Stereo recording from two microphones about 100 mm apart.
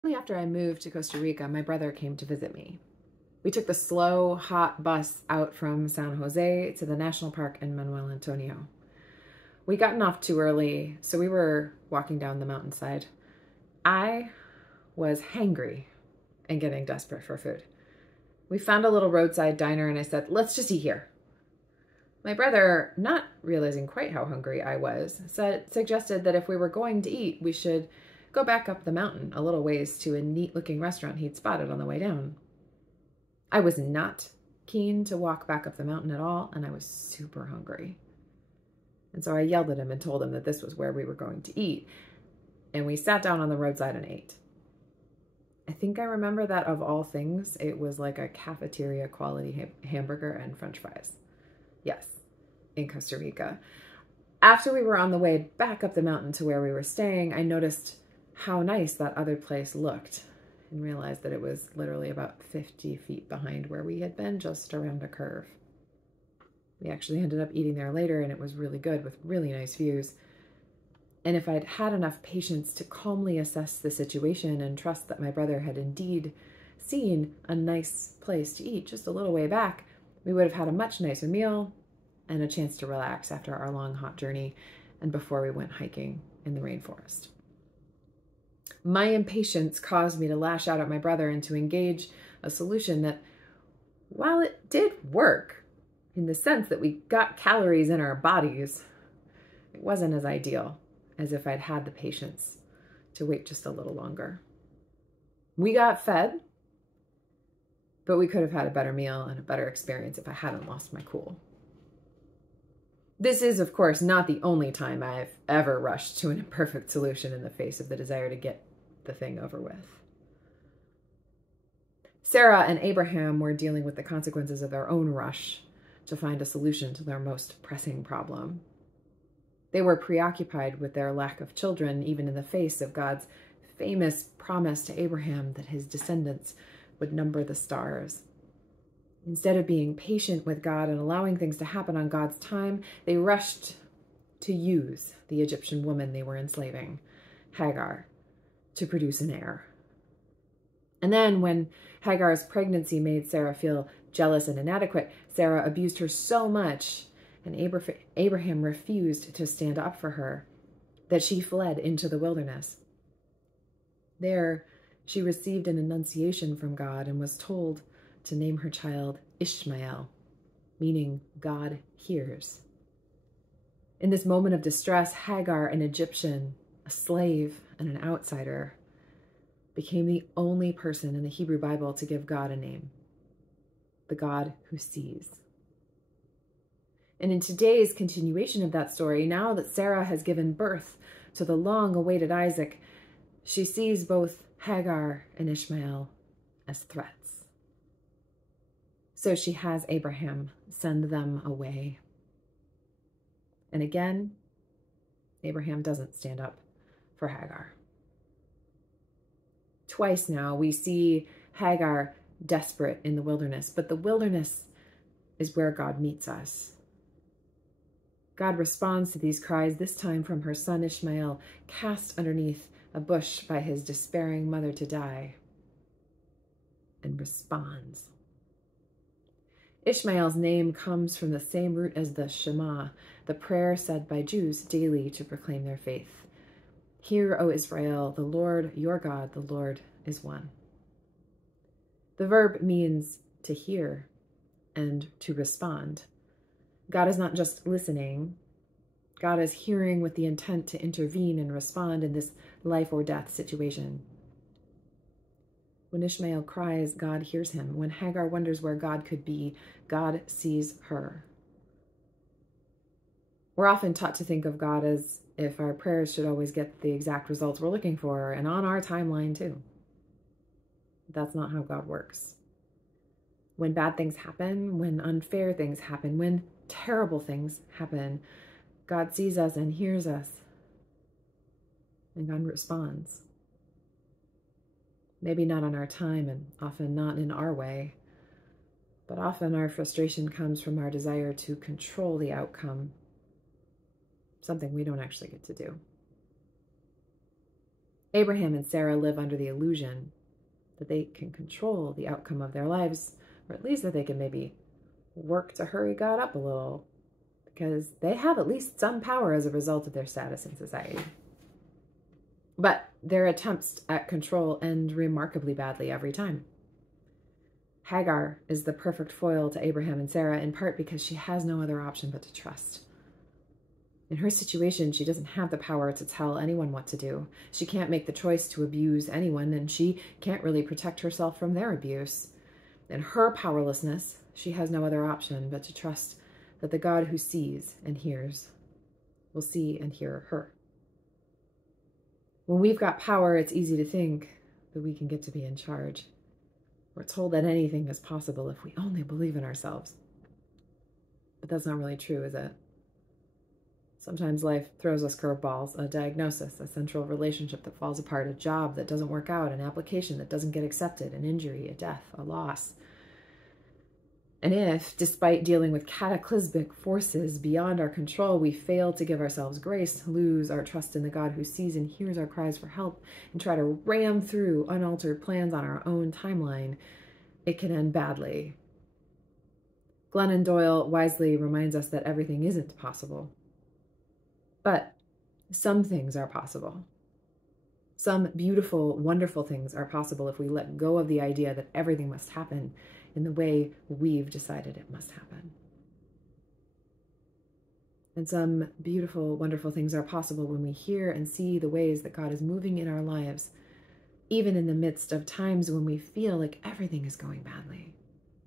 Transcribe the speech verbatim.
After I moved to Costa Rica, my brother came to visit me. We took the slow, hot bus out from San Jose to the national park in Manuel Antonio. We gotten off too early, so we were walking down the mountainside. I was hangry and getting desperate for food. We found a little roadside diner and I said, let's just eat here. My brother, not realizing quite how hungry I was, said, suggested that if we were going to eat, we should go back up the mountain a little ways to a neat-looking restaurant he'd spotted on the way down. I was not keen to walk back up the mountain at all, and I was super hungry. And so I yelled at him and told him that this was where we were going to eat, and we sat down on the roadside and ate. I think I remember that of all things, it was like a cafeteria quality ha- hamburger and French fries. Yes, in Costa Rica. After we were on the way back up the mountain to where we were staying, I noticed how nice that other place looked and realized that it was literally about fifty feet behind where we had been, just around a curve. We actually ended up eating there later, and it was really good with really nice views. And if I'd had enough patience to calmly assess the situation and trust that my brother had indeed seen a nice place to eat just a little way back, we would have had a much nicer meal and a chance to relax after our long, hot journey and before we went hiking in the rainforest. My impatience caused me to lash out at my brother and to engage a solution that, while it did work, in the sense that we got calories in our bodies, it wasn't as ideal as if I'd had the patience to wait just a little longer. We got fed, but we could have had a better meal and a better experience if I hadn't lost my cool. This is, of course, not the only time I've ever rushed to an imperfect solution in the face of the desire to get the thing over with. Sarah and Abraham were dealing with the consequences of their own rush to find a solution to their most pressing problem. They were preoccupied with their lack of children, even in the face of God's famous promise to Abraham that his descendants would number the stars. Instead of being patient with God and allowing things to happen on God's time, they rushed to use the Egyptian woman they were enslaving, Hagar, to produce an heir. And then when Hagar's pregnancy made Sarah feel jealous and inadequate, Sarah abused her so much, and Abraham refused to stand up for her, that she fled into the wilderness. There, she received an annunciation from God and was told to name her child Ishmael, meaning God hears. In this moment of distress, Hagar, an Egyptian, a slave, and an outsider, became the only person in the Hebrew Bible to give God a name, the God who sees. And in today's continuation of that story, now that Sarah has given birth to the long-awaited Isaac, she sees both Hagar and Ishmael as threats. So she has Abraham send them away. And again, Abraham doesn't stand up for Hagar. Twice now we see Hagar desperate in the wilderness, but the wilderness is where God meets us. God responds to these cries, this time from her son Ishmael, cast underneath a bush by his despairing mother to die, and responds. Ishmael's name comes from the same root as the Shema, the prayer said by Jews daily to proclaim their faith. Hear, O Israel, the Lord your God, the Lord is one. The verb means to hear and to respond. God is not just listening. God is hearing with the intent to intervene and respond in this life or death situation. When Ishmael cries, God hears him. When Hagar wonders where God could be, God sees her. We're often taught to think of God as if our prayers should always get the exact results we're looking for, and on our timeline too. That's not how God works. When bad things happen, when unfair things happen, when terrible things happen, God sees us and hears us, and God responds. Maybe not on our time and often not in our way, but often our frustration comes from our desire to control the outcome, something we don't actually get to do. Abraham and Sarah live under the illusion that they can control the outcome of their lives, or at least that they can maybe work to hurry God up a little, because they have at least some power as a result of their status in society. But their attempts at control end remarkably badly every time. Hagar is the perfect foil to Abraham and Sarah, in part because she has no other option but to trust. In her situation, she doesn't have the power to tell anyone what to do. She can't make the choice to abuse anyone, and she can't really protect herself from their abuse. In her powerlessness, she has no other option but to trust that the God who sees and hears will see and hear her. When we've got power, it's easy to think that we can get to be in charge. We're told that anything is possible if we only believe in ourselves. But that's not really true, is it? Sometimes life throws us curveballs, a diagnosis, a central relationship that falls apart, a job that doesn't work out, an application that doesn't get accepted, an injury, a death, a loss. And if, despite dealing with cataclysmic forces beyond our control, we fail to give ourselves grace, lose our trust in the God who sees and hears our cries for help, and try to ram through unaltered plans on our own timeline, it can end badly. Glennon Doyle wisely reminds us that everything isn't possible. But some things are possible. Some beautiful, wonderful things are possible if we let go of the idea that everything must happen in the way we've decided it must happen. And some beautiful, wonderful things are possible when we hear and see the ways that God is moving in our lives, even in the midst of times when we feel like everything is going badly.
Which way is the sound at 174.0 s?
15° right (ahead or behind).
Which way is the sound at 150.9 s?
15° right (ahead or behind).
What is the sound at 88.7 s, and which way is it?
Speech, 10° right (ahead or behind).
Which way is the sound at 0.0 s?
15° right (ahead or behind).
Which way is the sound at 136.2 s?
10° right (ahead or behind).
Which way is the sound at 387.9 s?
10° right (ahead or behind).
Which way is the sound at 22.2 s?
5° right (ahead or behind).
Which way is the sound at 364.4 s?
10° right (ahead or behind).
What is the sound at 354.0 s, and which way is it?
Speech, 15° right (ahead or behind).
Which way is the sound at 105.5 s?
15° right (ahead or behind).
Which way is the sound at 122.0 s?
15° right (ahead or behind).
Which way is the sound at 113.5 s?
10° right (ahead or behind).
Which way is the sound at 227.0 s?
15° right (ahead or behind).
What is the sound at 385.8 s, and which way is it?
Speech, 5° right (ahead or behind).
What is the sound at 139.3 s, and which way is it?
A woman's voice, 15° right (ahead or behind).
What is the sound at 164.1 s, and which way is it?
Speech, 15° right (ahead or behind).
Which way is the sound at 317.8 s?
20° right (ahead or behind).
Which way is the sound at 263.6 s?
15° right (ahead or behind).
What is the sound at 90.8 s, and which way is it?
Speech, 15° right (ahead or behind).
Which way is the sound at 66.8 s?
10° right (ahead or behind).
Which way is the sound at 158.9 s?
15° right (ahead or behind).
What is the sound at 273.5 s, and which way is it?
Speech, 20° right (ahead or behind).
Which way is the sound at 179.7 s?
10° right (ahead or behind).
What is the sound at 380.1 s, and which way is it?
Speech, 20° right (ahead or behind).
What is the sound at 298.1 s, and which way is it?
A woman's voice, 15° right (ahead or behind).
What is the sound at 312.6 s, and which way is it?
Speech, 10° right (ahead or behind).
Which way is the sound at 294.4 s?
15° right (ahead or behind).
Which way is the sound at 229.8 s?
20° right (ahead or behind).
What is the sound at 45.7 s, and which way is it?
A woman's voice, 15° right (ahead or behind).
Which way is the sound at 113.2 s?
10° right (ahead or behind).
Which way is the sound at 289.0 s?
15° right (ahead or behind).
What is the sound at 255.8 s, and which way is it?
Speech, 15° right (ahead or behind).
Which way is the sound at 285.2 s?
15° right (ahead or behind).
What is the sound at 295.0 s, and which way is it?
Speech, 15° right (ahead or behind).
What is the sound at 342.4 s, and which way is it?
Speech, 15° right (ahead or behind).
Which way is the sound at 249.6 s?
15° right (ahead or behind).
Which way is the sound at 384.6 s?
15° right (ahead or behind).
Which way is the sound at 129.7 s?
15° right (ahead or behind).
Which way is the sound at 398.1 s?
20° right (ahead or behind).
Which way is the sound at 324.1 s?
15° right (ahead or behind).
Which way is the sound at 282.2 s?
20° right (ahead or behind).